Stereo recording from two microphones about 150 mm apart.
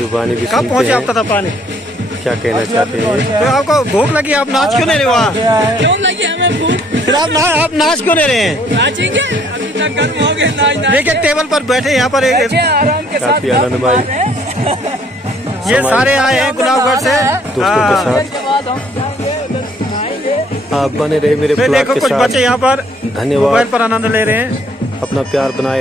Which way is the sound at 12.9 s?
90° right.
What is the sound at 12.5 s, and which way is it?
Speech, 90° right.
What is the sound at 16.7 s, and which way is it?
Music, 20° right (ahead or behind).